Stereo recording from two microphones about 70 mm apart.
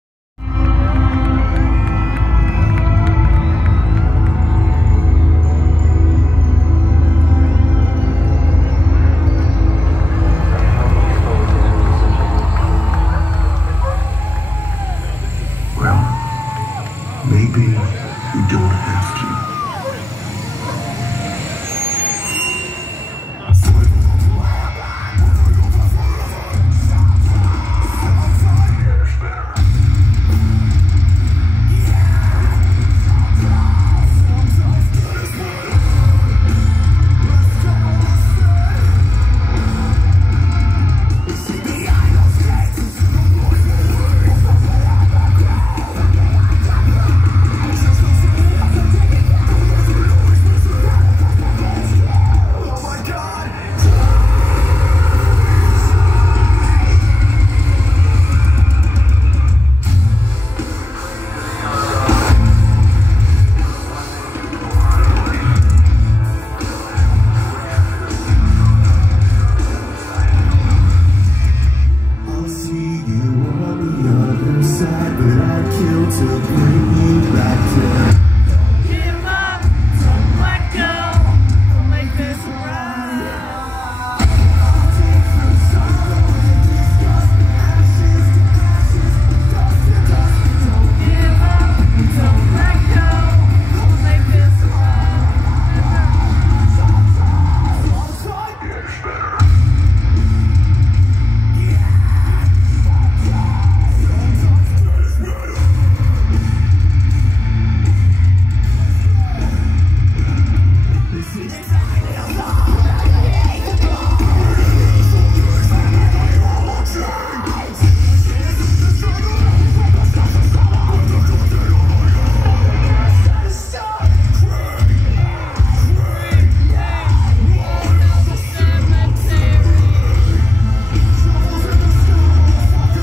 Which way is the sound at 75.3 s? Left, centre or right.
Right.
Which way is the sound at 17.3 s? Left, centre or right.
Right.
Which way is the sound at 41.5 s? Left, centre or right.
Right.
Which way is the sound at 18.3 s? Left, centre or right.
Right.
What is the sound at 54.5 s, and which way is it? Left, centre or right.
Vehicle, right.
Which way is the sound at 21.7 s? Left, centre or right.
Right.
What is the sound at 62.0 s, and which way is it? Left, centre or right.
Music, right.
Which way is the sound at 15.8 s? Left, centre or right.
Right.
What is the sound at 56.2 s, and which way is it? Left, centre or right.
Music, right.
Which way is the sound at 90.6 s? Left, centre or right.
Right.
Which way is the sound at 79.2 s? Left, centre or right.
Right.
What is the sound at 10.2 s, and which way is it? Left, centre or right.
Vehicle, right.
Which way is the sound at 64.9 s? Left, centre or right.
Right.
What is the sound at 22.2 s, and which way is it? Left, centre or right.
Music, right.